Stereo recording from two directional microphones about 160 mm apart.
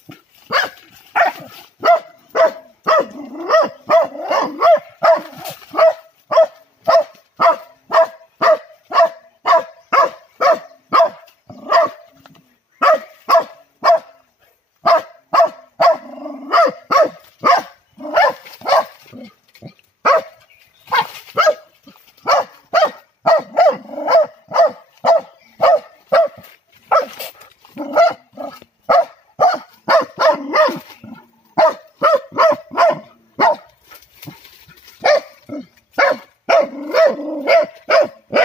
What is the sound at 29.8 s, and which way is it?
Dog, 15° left (ahead or behind).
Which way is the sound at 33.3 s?
25° left (ahead or behind).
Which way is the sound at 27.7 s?
25° left (ahead or behind).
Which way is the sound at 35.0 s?
5° left (ahead or behind).